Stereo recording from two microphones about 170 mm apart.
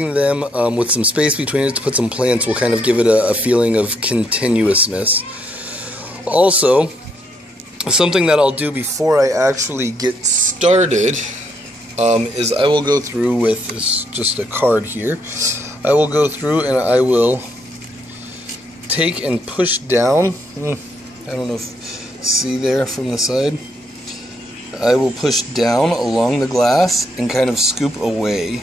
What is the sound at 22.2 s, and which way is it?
Speech, 20° left (ahead or behind).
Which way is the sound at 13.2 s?
10° right (ahead or behind).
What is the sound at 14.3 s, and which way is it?
Speech, 10° right (ahead or behind).